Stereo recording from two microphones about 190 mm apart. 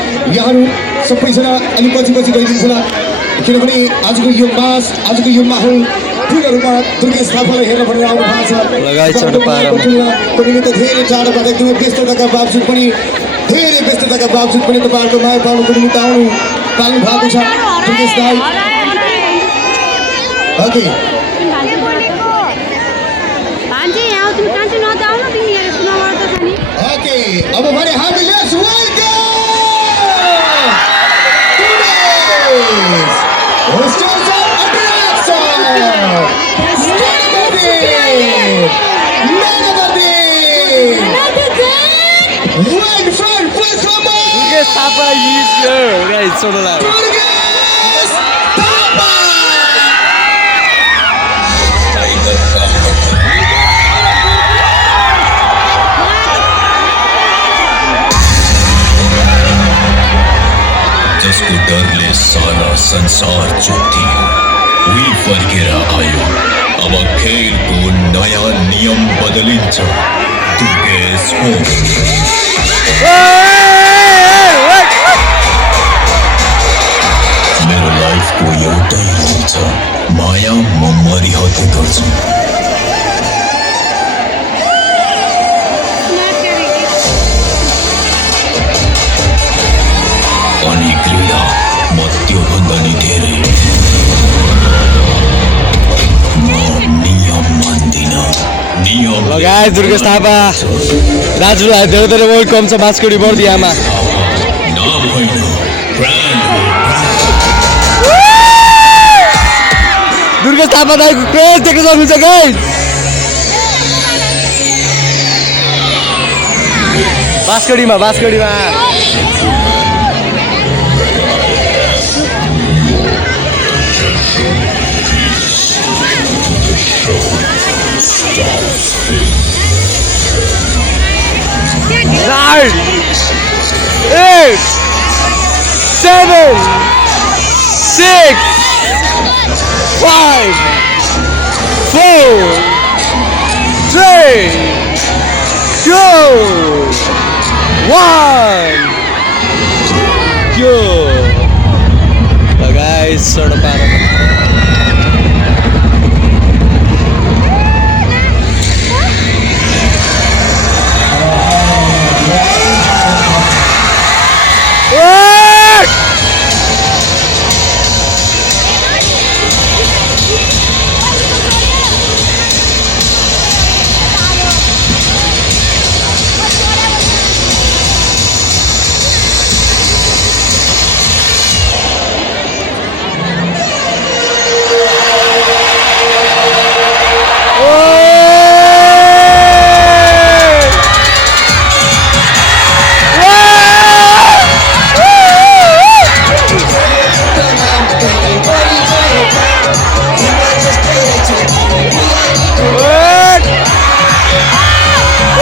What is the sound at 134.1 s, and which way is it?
Speech, 5° left (ahead or behind).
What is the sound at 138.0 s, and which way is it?
Speech, centre (ahead or behind).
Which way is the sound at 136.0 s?
10° right (ahead or behind).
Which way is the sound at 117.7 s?
10° left (ahead or behind).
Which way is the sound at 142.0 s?
40° left (ahead or behind).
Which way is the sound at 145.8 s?
15° left (ahead or behind).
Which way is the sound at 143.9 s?
15° left (ahead or behind).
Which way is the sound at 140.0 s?
30° left (ahead or behind).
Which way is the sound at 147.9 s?
20° left (ahead or behind).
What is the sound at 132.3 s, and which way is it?
Hubbub, 10° left (ahead or behind).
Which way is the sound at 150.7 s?
25° left (ahead or behind).